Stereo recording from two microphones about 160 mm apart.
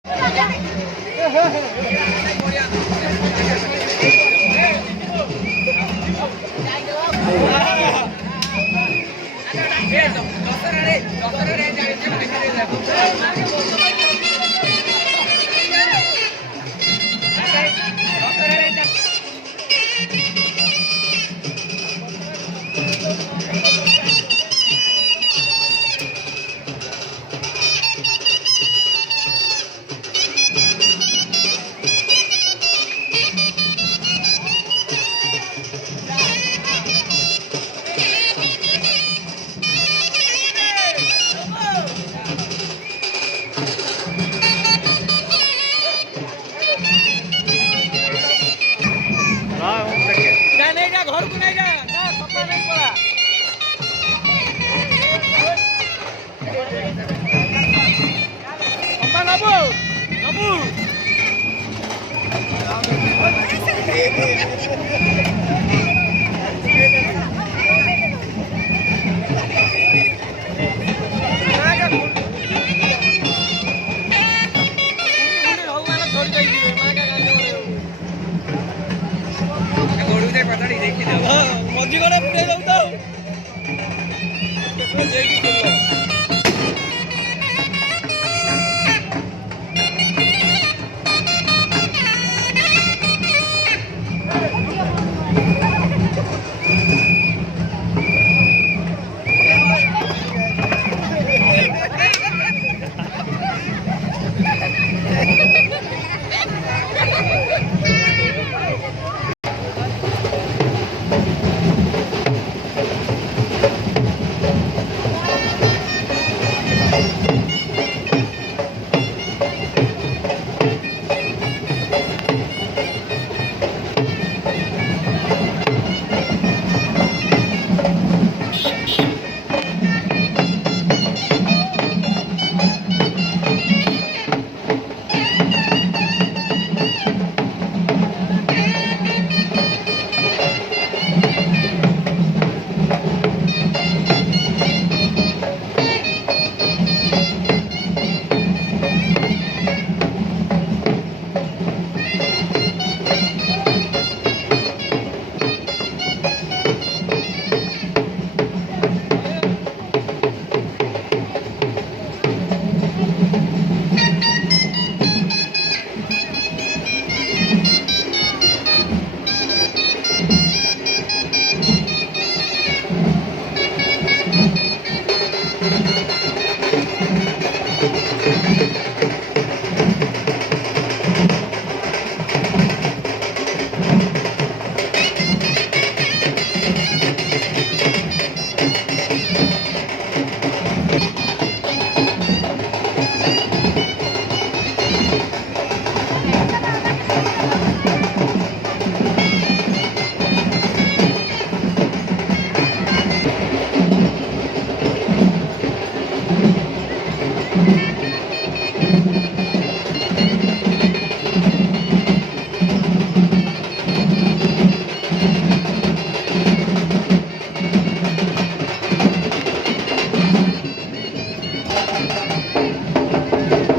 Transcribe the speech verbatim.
मजी गड़े पुड़े जाऊ तो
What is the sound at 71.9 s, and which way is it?
Music, 40° right (ahead or behind).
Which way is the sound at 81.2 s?
50° left (ahead or behind).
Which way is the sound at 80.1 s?
75° left (ahead or behind).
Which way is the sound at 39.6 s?
45° left (ahead or behind).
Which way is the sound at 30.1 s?
45° left (ahead or behind).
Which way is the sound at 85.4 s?
35° right (ahead or behind).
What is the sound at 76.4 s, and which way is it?
Music, 30° left (ahead or behind).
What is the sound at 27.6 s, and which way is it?
Music, 50° left (ahead or behind).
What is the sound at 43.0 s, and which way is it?
Music, 35° left (ahead or behind).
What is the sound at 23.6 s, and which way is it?
Music, 45° left (ahead or behind).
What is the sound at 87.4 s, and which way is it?
Music, 20° right (ahead or behind).